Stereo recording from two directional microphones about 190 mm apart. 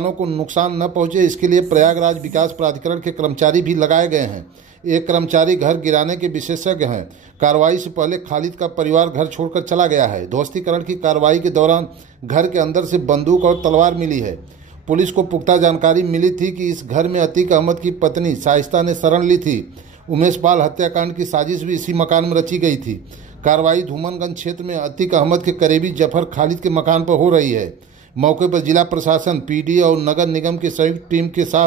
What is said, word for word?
को नुकसान न पहुंचे इसके लिए प्रयागराज विकास प्राधिकरण के कर्मचारी भी लगाए गए हैं। एक कर्मचारी घर गिराने के विशेषज्ञ हैं। कार्रवाई से पहले खालिद का परिवार घर छोड़कर चला गया है। ध्वस्तीकरण की कार्रवाई के दौरान घर के अंदर से बंदूक और तलवार मिली है। पुलिस को पुख्ता जानकारी मिली थी कि इस घर में अतीक अहमद की पत्नी शाइस्ता ने शरण ली थी। उमेश पाल हत्याकांड की साजिश भी इसी मकान में रची गई थी। कार्रवाई धूमनगंज क्षेत्र में अतीक अहमद के करीबी जफर खालिद के मकान पर हो रही है। मौके पर जिला प्रशासन, पीडी और नगर निगम की संयुक्त टीम के साथ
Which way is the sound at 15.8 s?
40° right (ahead or behind).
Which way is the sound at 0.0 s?
35° right (ahead or behind).